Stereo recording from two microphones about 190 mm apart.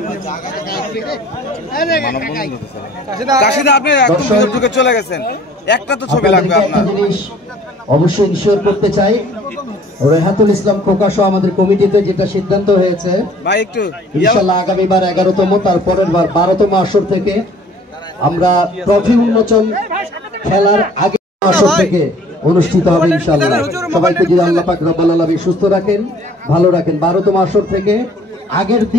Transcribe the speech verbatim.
আপনি একদম ঢুকে চলে গেছেন, একটা তো ছবি লাগবে আপনার। অবশ্যই ইনশিওর করতে চাই রেহাতুল ইসলাম খোকা সহ আমাদের কমিটিতে যেটা সিদ্ধান্ত হয়েছে ভাই একটু ইনশাআল্লাহ আগামীবার এগারোতম তারপরের বার বারোতম আসর থেকে আমরা ট্রফি উন্মোচন খেলার আগে আসর থেকে অনুষ্ঠিত হবে ইনশাআল্লাহ। সবাইকে যদি আল্লাহ পাক রব্বুল আলামিন সুস্থ রাখেন, ভালো রাখেন, বারোতম আসর থেকে আগের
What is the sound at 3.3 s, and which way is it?
Speech, 60° left (ahead or behind).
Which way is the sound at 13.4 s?
65° left (ahead or behind).